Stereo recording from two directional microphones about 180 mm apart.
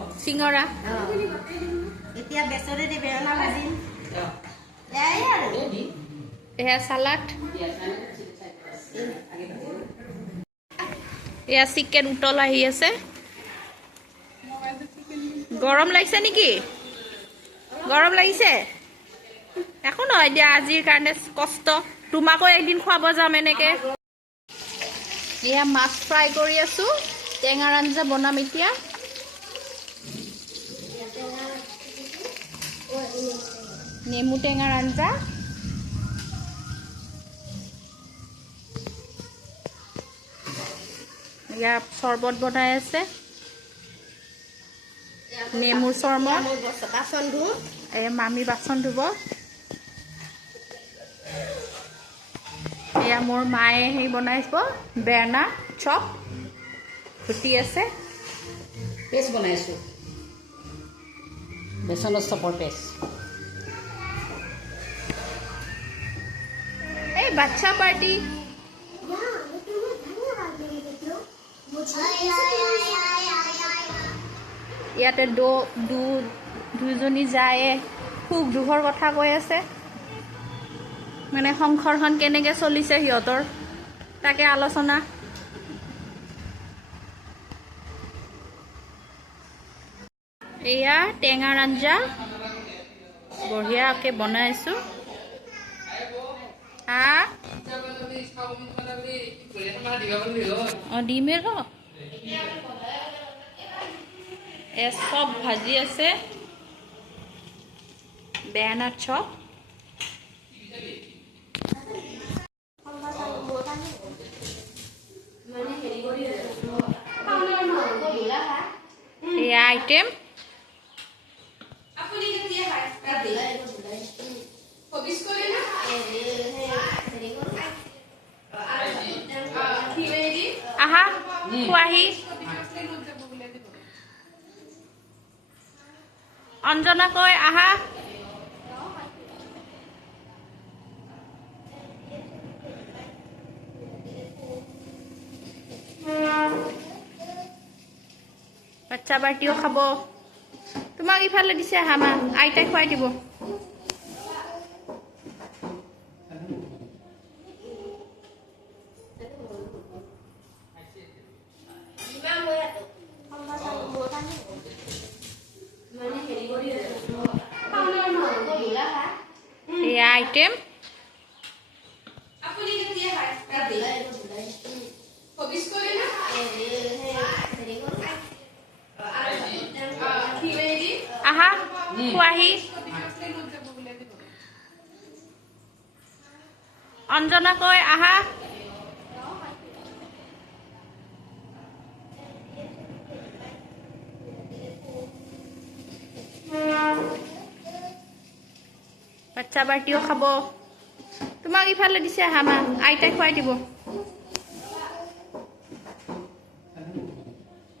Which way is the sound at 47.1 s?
55° right (ahead or behind).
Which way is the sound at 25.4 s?
20° right (ahead or behind).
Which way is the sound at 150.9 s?
15° right (ahead or behind).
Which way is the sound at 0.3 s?
10° right (ahead or behind).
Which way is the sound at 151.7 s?
15° right (ahead or behind).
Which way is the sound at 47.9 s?
15° right (ahead or behind).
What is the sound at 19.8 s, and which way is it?
A woman's voice, 10° right (ahead or behind).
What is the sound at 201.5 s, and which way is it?
A woman's voice, 15° right (ahead or behind).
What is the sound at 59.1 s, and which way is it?
Speech, 60° left (ahead or behind).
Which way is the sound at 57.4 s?
15° right (ahead or behind).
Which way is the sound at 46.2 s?
10° right (ahead or behind).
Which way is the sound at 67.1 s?
15° right (ahead or behind).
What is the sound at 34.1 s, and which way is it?
Frying, 30° right (ahead or behind).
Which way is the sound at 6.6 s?
5° right (ahead or behind).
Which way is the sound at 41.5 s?
10° right (ahead or behind).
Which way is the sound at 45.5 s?
15° right (ahead or behind).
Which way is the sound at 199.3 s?
10° right (ahead or behind).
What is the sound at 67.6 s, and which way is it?
A woman's voice, 10° right (ahead or behind).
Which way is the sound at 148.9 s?
10° right (ahead or behind).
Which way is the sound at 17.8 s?
10° right (ahead or behind).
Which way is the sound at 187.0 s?
10° right (ahead or behind).